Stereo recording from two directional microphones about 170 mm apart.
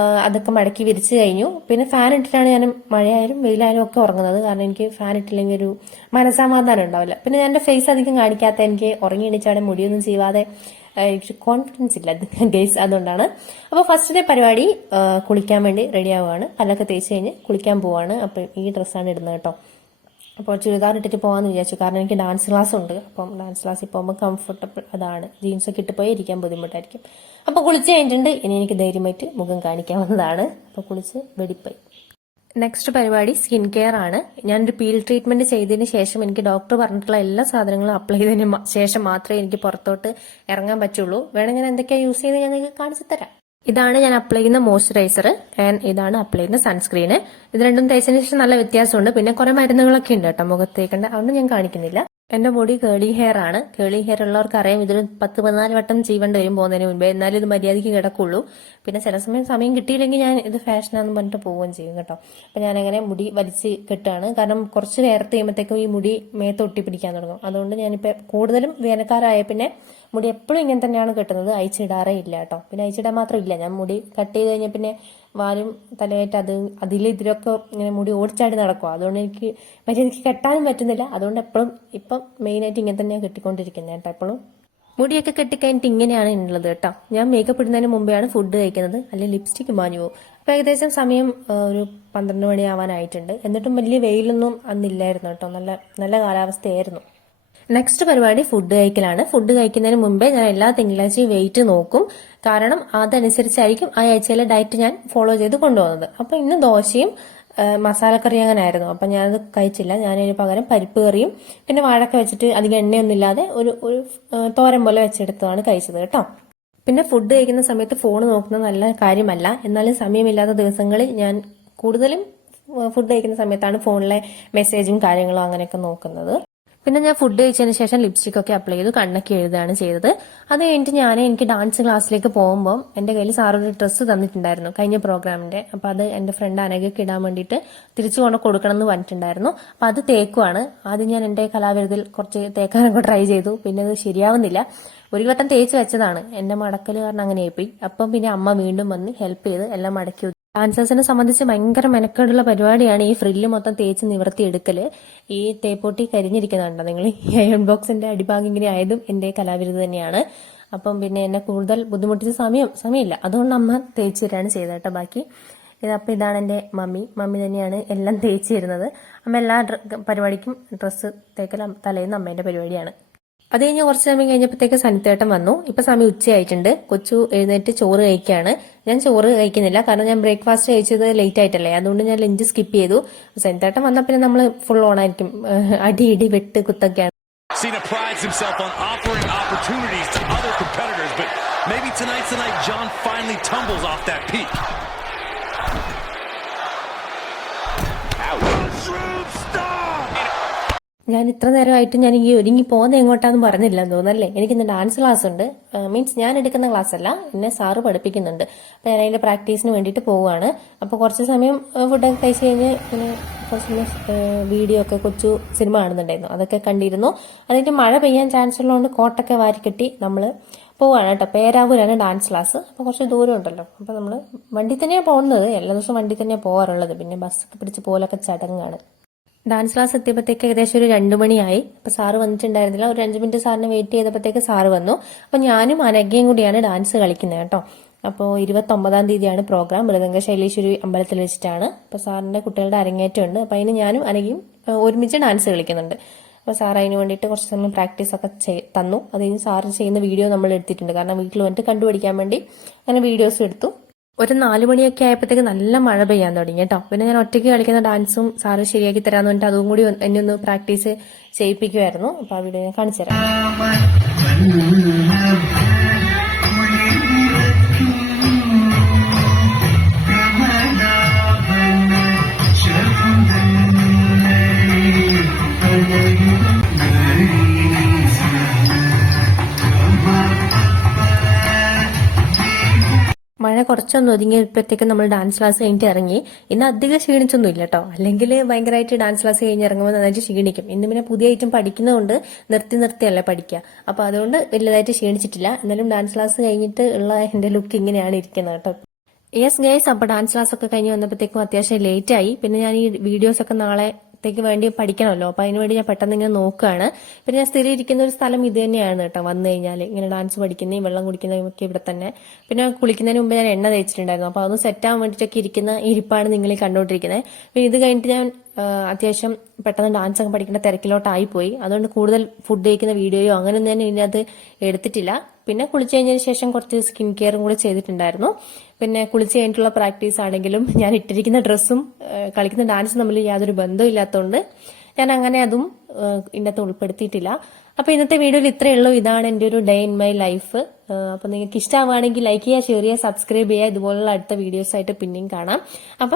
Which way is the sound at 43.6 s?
75° left (ahead or behind).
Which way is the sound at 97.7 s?
55° left (ahead or behind).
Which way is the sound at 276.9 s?
5° right (ahead or behind).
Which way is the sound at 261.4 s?
45° left (ahead or behind).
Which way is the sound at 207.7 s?
45° left (ahead or behind).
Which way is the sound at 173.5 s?
60° left (ahead or behind).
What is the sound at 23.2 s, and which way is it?
A woman's voice, 35° left (ahead or behind).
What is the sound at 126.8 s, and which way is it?
A woman's voice, 55° left (ahead or behind).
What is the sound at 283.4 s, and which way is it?
A woman's voice, 60° left (ahead or behind).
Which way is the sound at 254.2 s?
65° left (ahead or behind).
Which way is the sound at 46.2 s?
80° left.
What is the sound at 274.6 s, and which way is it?
Music, 90° left.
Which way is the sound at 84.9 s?
60° left (ahead or behind).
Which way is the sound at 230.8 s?
60° left (ahead or behind).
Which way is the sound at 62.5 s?
40° left (ahead or behind).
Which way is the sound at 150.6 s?
55° left (ahead or behind).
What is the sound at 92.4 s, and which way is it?
A woman's voice, 50° left (ahead or behind).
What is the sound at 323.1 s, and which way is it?
A woman's voice, 45° left (ahead or behind).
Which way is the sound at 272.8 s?
45° right (ahead or behind).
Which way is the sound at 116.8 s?
60° left (ahead or behind).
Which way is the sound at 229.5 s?
60° left (ahead or behind).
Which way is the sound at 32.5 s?
65° left (ahead or behind).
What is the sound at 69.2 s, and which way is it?
Speech, 40° left (ahead or behind).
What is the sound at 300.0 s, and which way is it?
A woman's voice, 60° left (ahead or behind).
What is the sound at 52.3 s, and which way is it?
A woman's voice, 65° left (ahead or behind).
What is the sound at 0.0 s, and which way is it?
A woman's voice, 40° left (ahead or behind).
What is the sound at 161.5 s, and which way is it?
A woman's voice, 35° left (ahead or behind).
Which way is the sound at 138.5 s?
45° left (ahead or behind).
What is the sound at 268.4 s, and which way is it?
Music, 10° right (ahead or behind).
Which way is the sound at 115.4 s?
40° left (ahead or behind).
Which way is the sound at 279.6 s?
10° right (ahead or behind).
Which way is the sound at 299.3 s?
65° left (ahead or behind).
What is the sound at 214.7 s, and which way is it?
A woman's voice, 35° left (ahead or behind).